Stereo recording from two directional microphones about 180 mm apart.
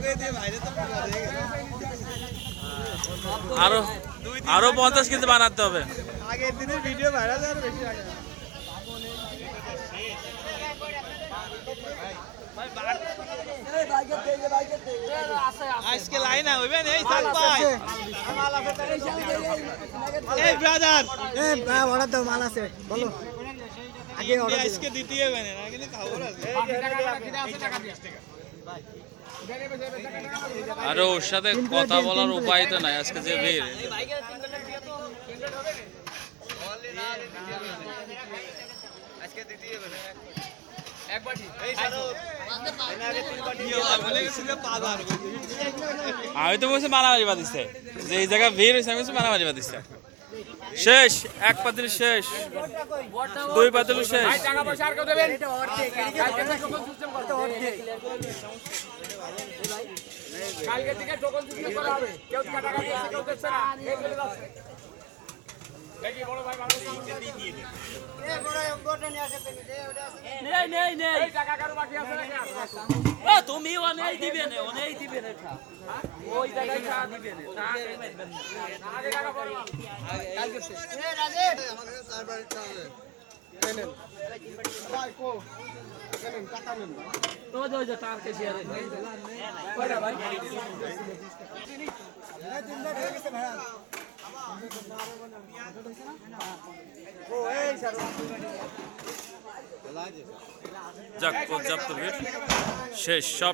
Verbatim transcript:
আরো আরো পঞ্চাশ কেজি বানাতে হবে। আগের দিনের ভিডিও ভাইরাল আর বেশি লাগে আজকে লাইন হইবে এই সাত ভাই মাল আছে এই ব্রাদার এই অর্ডার দাও মাল আছে বলো আগে অর্ডার আজকে দিতে হবে না কিন্তু খবর আছে টাকা বিশ টাকা ভাই আরে ওর সাথে কথা বলার উপায় তো নাই আজকে যে ভিড় আজকে দিতে হবে না এক বাটি এই শারদ এনারে তিন বাটি বলে গেছিল পাঁচ আর আমি তো বলছি মারামারি বাদিছে যে এই জায়গা ভিড় হইছে আমি বলছি মারামারি বাদিছে শেষ এক পাতিল শেষ দুই পাতিল শেষ ভাই টাকা পয়সা আর কত দেবেন এটা অর্ধেক কালকে টোকন সিস্টেম করতে অর্ধেক কালকে থেকে টোকন সিস্টেম করা হবে কেউ টাকা দিয়েছে কেউ দিচ্ছে না এইগুলো আছে দেখি বড় ভাই ভালো দিয়ে দিয়ে দে এই বড় গোটা নিয়ে আসে দে ওটা আছে নেই নেই নেই এই টাকা কারো বাকি আছে নাকি এ তুমি অনেই দিবে না অনেই দিবে না খা ওই জায়গায় চা দিবে না চা দিবেন না আগে টাকা পড়ো কালকে এ রাজেশ আমাদের চার বাড়ি চা আছে নেন ভাই কো নেন টাকা নেন তো যো যো তার কে শেয়ার কয়টা ভাই এই তিন লাখ হয়ে গেছে ভাই যাক পর্যাপ্ত ভিড় শেষ সব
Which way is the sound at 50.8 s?
5° right (ahead or behind).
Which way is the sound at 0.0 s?
30° left (ahead or behind).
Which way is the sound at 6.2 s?
50° right (ahead or behind).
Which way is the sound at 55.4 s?
50° right (ahead or behind).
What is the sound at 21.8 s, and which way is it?
Speech, 75° right (ahead or behind).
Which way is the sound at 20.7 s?
45° left (ahead or behind).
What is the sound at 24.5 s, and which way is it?
Speech, 35° left (ahead or behind).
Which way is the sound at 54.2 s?
15° left (ahead or behind).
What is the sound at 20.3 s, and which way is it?
Speech, 40° left (ahead or behind).